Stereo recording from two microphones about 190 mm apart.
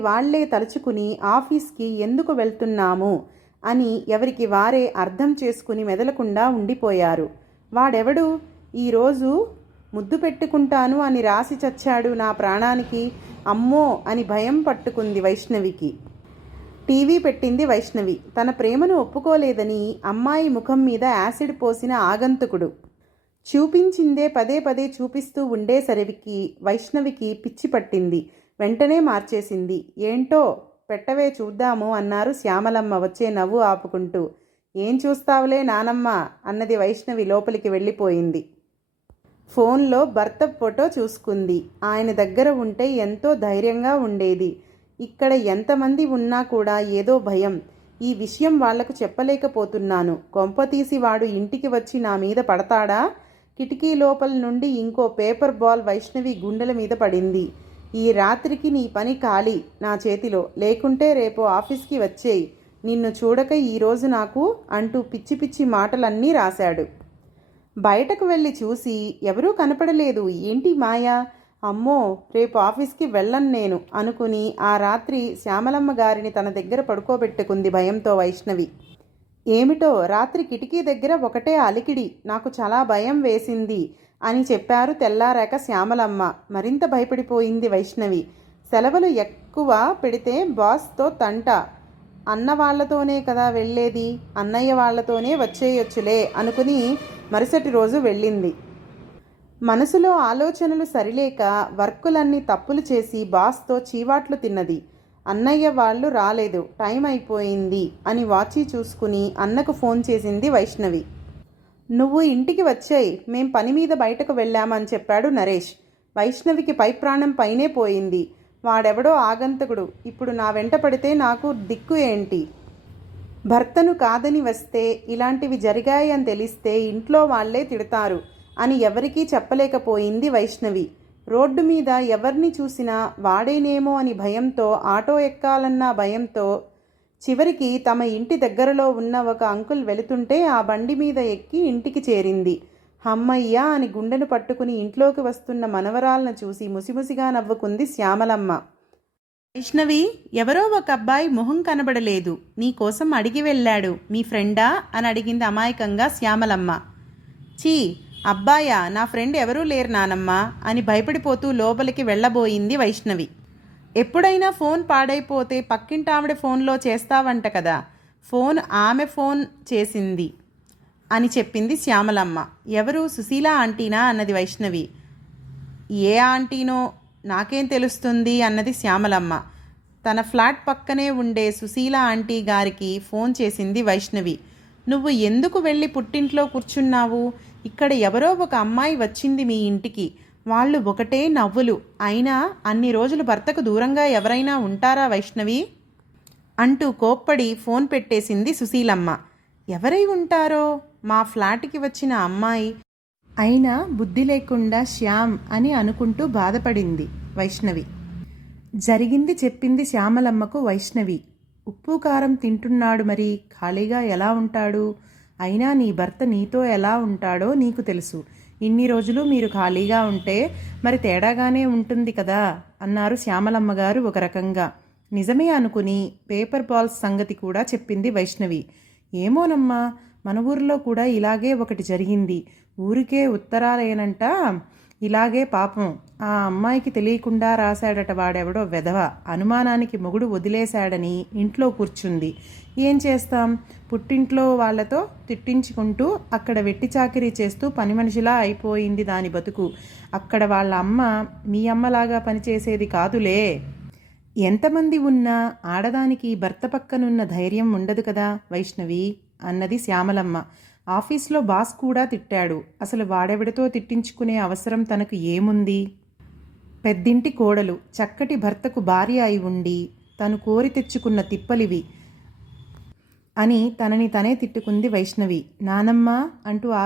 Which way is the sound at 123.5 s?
15° right (ahead or behind).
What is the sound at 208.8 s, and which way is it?
Speech, 15° right (ahead or behind).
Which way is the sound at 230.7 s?
15° right (ahead or behind).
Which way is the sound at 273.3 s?
15° right (ahead or behind).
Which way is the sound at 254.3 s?
15° right (ahead or behind).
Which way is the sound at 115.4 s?
15° right (ahead or behind).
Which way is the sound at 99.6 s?
20° right (ahead or behind).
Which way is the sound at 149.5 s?
5° right (ahead or behind).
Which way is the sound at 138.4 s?
15° right (ahead or behind).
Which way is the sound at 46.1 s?
15° right (ahead or behind).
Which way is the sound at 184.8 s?
Centre (ahead or behind).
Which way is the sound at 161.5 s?
Centre (ahead or behind).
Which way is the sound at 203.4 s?
20° right (ahead or behind).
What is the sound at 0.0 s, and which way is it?
A woman's voice, 15° right (ahead or behind).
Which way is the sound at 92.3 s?
20° right (ahead or behind).